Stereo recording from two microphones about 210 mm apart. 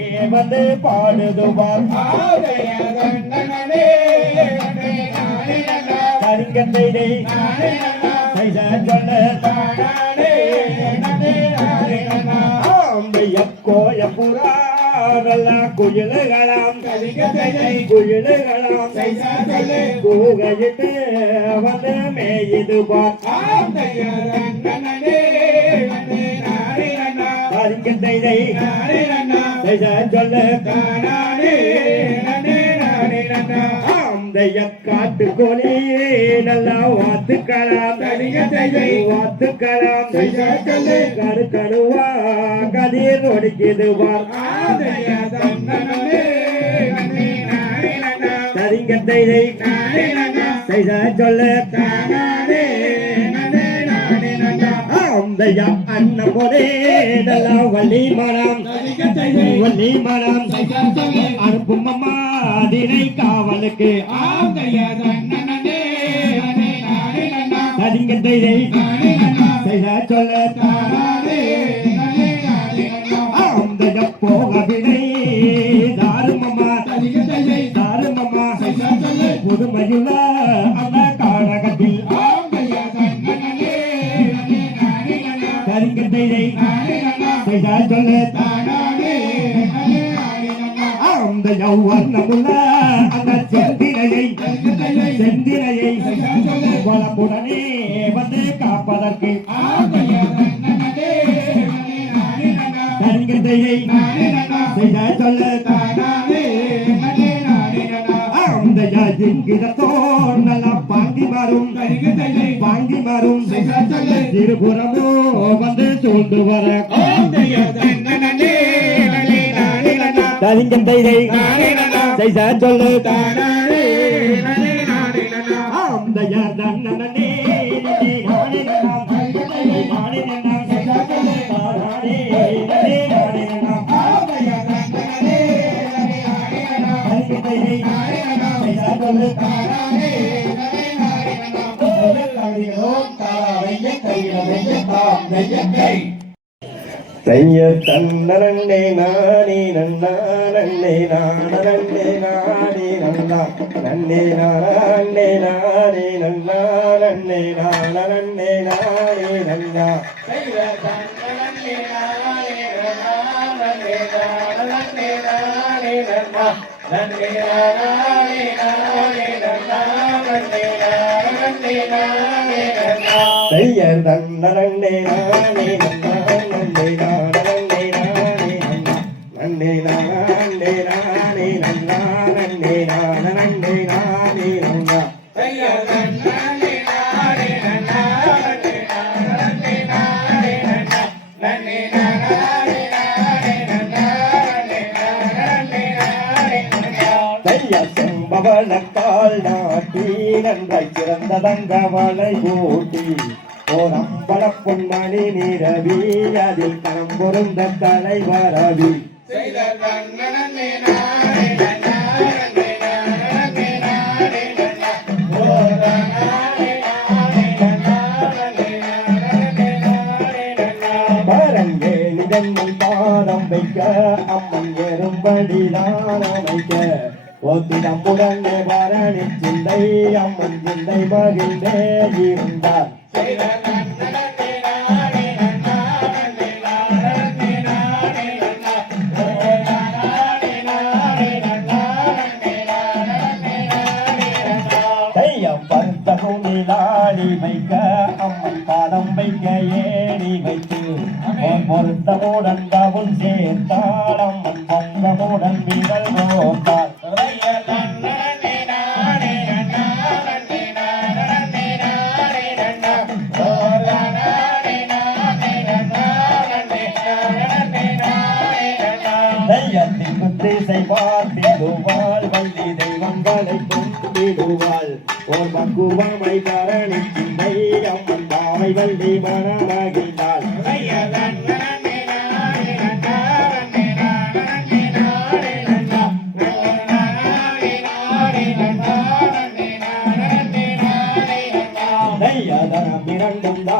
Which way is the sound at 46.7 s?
50° left (ahead or behind).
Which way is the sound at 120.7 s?
30° left (ahead or behind).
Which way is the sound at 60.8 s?
55° left (ahead or behind).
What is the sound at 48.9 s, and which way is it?
Music, 55° left (ahead or behind).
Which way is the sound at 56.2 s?
50° left (ahead or behind).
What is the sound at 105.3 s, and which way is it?
Music, 40° left (ahead or behind).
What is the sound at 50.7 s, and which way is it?
Chant, 55° left (ahead or behind).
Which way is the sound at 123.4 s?
20° left (ahead or behind).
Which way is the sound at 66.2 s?
55° left (ahead or behind).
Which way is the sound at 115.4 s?
65° left (ahead or behind).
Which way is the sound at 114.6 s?
40° left (ahead or behind).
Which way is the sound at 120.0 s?
20° left (ahead or behind).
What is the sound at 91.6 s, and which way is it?
Music, 40° left (ahead or behind).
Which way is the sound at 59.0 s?
55° left (ahead or behind).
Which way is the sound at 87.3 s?
50° left (ahead or behind).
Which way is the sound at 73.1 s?
50° left (ahead or behind).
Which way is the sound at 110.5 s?
40° left (ahead or behind).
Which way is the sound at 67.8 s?
55° left (ahead or behind).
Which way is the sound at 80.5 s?
50° left (ahead or behind).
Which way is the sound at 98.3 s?
50° left (ahead or behind).